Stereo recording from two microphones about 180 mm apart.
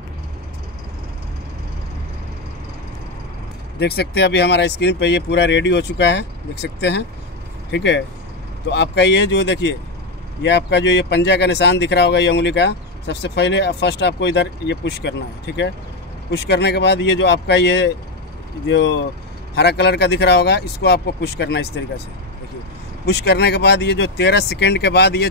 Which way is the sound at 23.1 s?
65° left (ahead or behind).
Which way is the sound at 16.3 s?
65° left (ahead or behind).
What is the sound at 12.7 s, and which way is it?
Speech, 70° left (ahead or behind).